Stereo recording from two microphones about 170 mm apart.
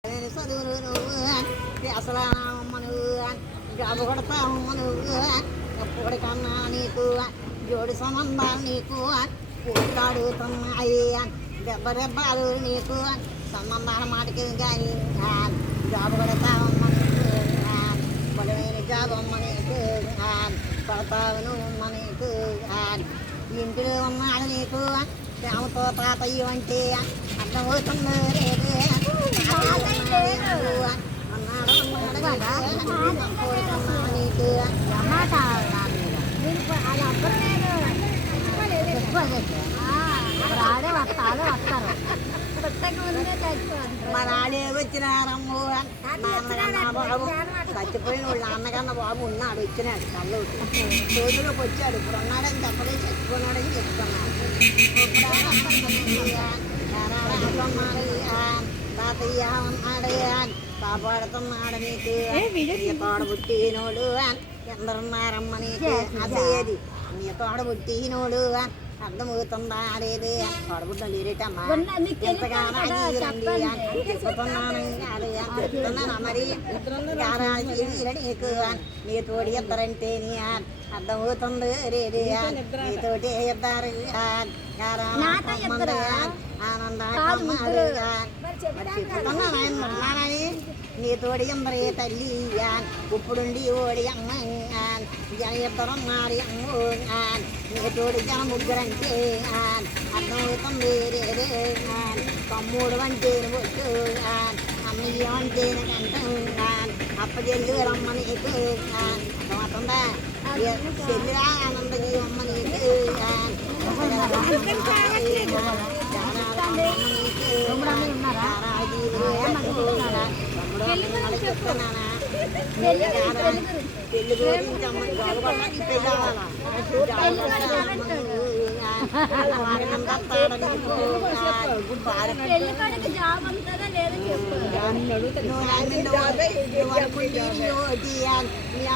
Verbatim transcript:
అసలు మనం జాబు కొడతాము మనం ఎప్పటి కన్నా నీకు జోడి సంబంధాలు నీకు పూర్తాడుతున్నాయి దెబ్బ దెబ్బలు నీకు సంబంధాల మాటకి కానీ జాబు కొడతామమ్మ బలమైన జాబు అమ్మ నీకు కొడతావును అమ్మ నీకు ఇంటిలో ఉన్నాడు నీకు ప్రేమతో తాతయ్య అంటే అర్థమవుతుంది రేపు రాడే వస్తాడు వస్తారు మా నాడే వచ్చినారమ్ము నాన్నకన్నా బాబు చచ్చిపోయిన వాళ్ళు నాన్నకన్నా బాబు ఉన్నాడు వచ్చినాడు కళ్ళు రోజులోకి వచ్చాడు ఇప్పుడు ఉన్నాడని చెప్పలేదు చచ్చిపోయినాడని చెప్తున్నాడు తాతయ్య ఉన్నాడు కాపాడుతున్నాడు నీకు నీ తోడ పుట్టినోడు ఎందరున్నారమ్మ నీకు అసేది నీ తోడ పుట్టినోడు అర్థమవుతుందా లేదు తోడబుట్ట లేరేటమ్మా ఎంతగానో చెప్పుతున్నాను చెప్తున్నాను మరి నీకు నీ తోడి ఇద్దరంటే నీ అర్థమవుతుంది రేది నీతోటి ఇద్దరు ఆనందమ్మా చెప్తున్నాను ఆయన ఉన్నానని నీ తోడి ఎందరే తల్లి ఇప్పుడుండి ఓడి అమ్మ జన ఇద్దరు మారి అమ్ము నీ తోడి జన ముగ్గురంటే అర్థమవుతుంది రేదే తమ్ముడు అంటే ఒట్టు అన్నయ్య అంటే కంటాను అప్పచెల్లి రమ్మ నీకు అర్థమవుతుందా చెల్లిరా ఆనందగి అమ్మ నీకు పెళ్లి గురించి అమ్మని బాగుపడాలి పెళ్ళి అవ్వాలా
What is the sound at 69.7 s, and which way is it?
Speech, 15° left (ahead or behind).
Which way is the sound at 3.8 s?
20° left (ahead or behind).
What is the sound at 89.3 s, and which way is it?
Speech, 15° left (ahead or behind).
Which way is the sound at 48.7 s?
15° left (ahead or behind).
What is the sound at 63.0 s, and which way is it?
Music, 15° left (ahead or behind).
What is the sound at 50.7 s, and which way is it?
Speech, 60° left (ahead or behind).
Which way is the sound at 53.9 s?
70° left (ahead or behind).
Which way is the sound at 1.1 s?
20° left (ahead or behind).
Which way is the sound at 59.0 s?
20° left (ahead or behind).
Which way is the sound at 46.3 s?
15° left (ahead or behind).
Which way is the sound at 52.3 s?
25° left (ahead or behind).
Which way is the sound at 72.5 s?
15° left (ahead or behind).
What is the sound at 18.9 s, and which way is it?
Speech, 25° left (ahead or behind).